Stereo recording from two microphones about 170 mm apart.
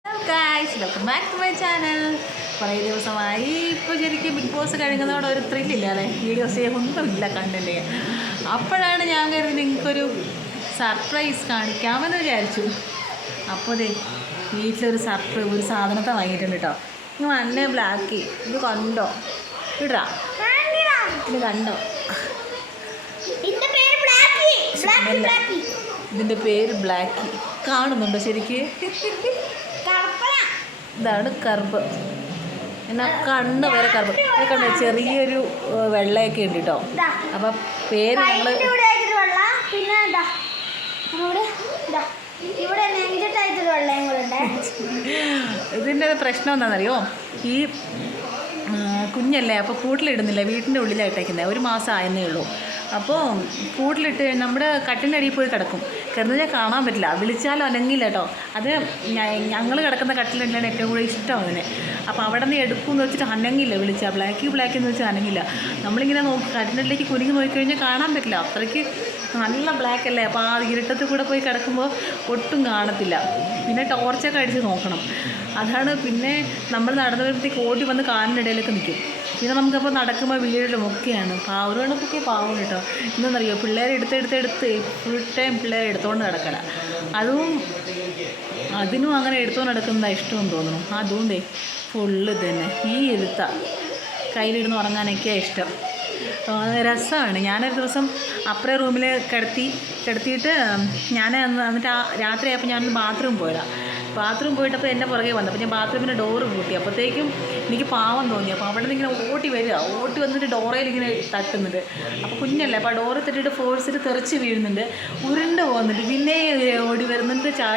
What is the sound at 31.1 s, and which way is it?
Speech, 10° left (ahead or behind).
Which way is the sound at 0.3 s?
Centre (ahead or behind).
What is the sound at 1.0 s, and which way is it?
A woman's voice, centre (ahead or behind).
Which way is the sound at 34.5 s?
10° right (ahead or behind).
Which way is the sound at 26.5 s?
Centre (ahead or behind).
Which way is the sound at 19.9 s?
10° right (ahead or behind).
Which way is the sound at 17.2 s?
10° right (ahead or behind).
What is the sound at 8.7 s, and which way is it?
A woman's voice, centre (ahead or behind).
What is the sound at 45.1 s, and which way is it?
A woman's voice, centre (ahead or behind).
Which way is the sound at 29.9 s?
30° right (ahead or behind).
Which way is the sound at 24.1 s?
20° right (ahead or behind).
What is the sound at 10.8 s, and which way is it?
A woman's voice, centre (ahead or behind).